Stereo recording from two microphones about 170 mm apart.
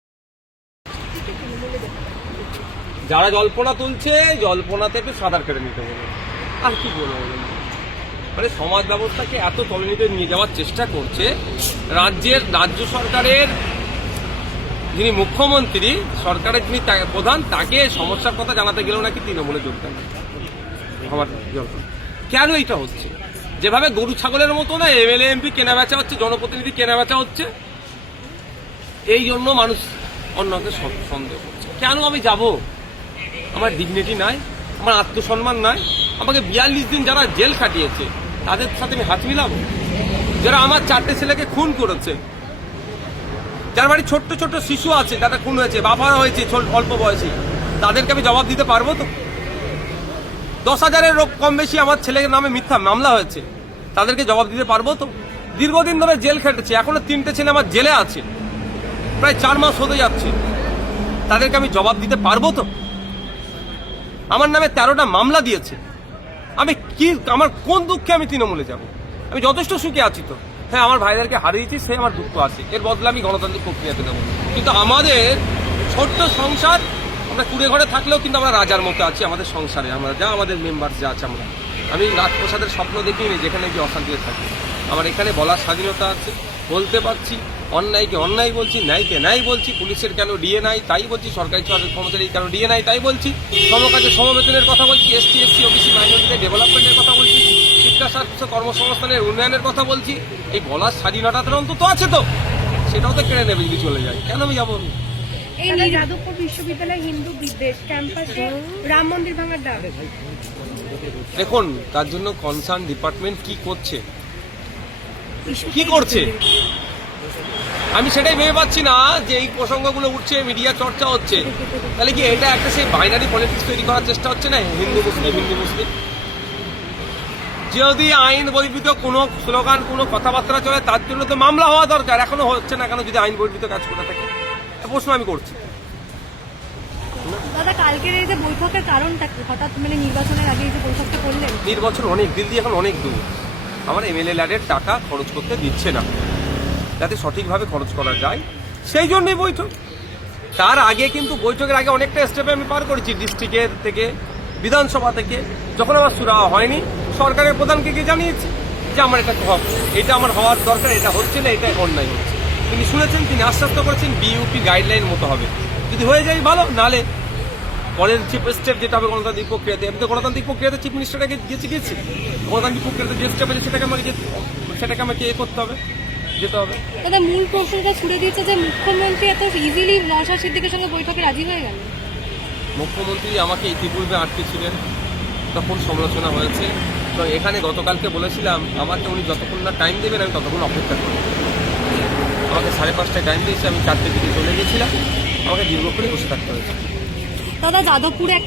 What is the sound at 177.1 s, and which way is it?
Speech, 50° right (ahead or behind).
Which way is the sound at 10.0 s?
10° right (ahead or behind).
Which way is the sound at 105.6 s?
55° right (ahead or behind).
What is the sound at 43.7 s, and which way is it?
Speech, centre (ahead or behind).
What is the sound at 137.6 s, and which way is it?
Speech, 45° right (ahead or behind).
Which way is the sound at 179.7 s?
50° right (ahead or behind).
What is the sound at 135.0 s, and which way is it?
A man's voice, centre (ahead or behind).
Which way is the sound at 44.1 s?
Centre (ahead or behind).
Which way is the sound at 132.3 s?
Centre (ahead or behind).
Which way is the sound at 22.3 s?
10° right (ahead or behind).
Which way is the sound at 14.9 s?
10° right (ahead or behind).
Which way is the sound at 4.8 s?
15° right (ahead or behind).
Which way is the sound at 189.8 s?
5° right (ahead or behind).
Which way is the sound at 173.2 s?
10° right (ahead or behind).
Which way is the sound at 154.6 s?
Centre (ahead or behind).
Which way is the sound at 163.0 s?
Centre (ahead or behind).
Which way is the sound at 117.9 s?
5° right (ahead or behind).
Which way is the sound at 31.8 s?
10° right (ahead or behind).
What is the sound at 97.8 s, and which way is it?
Speech, 10° right (ahead or behind).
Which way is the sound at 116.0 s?
5° right (ahead or behind).